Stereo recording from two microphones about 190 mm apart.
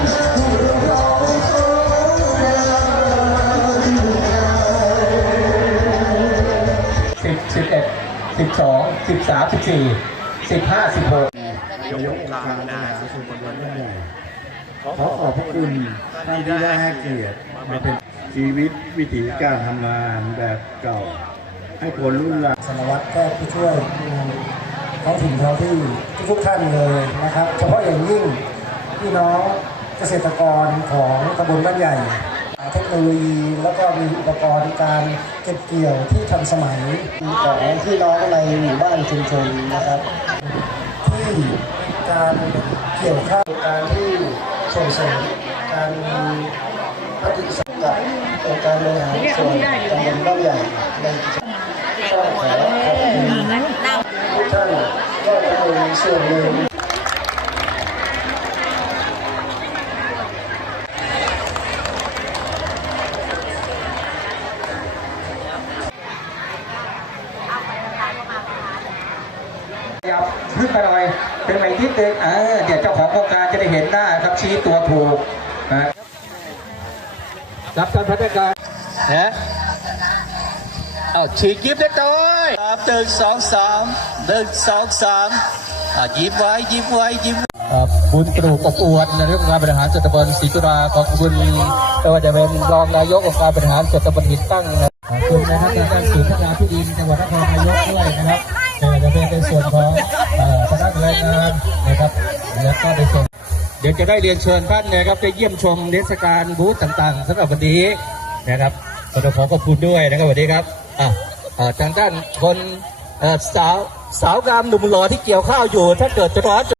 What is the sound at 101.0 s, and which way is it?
Speech, 30° right (ahead or behind).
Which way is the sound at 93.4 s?
20° right (ahead or behind).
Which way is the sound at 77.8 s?
20° right (ahead or behind).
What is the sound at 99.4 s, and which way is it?
Speech, centre (ahead or behind).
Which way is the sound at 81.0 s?
45° right (ahead or behind).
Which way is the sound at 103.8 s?
65° right (ahead or behind).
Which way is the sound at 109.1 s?
45° right (ahead or behind).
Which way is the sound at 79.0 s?
45° right (ahead or behind).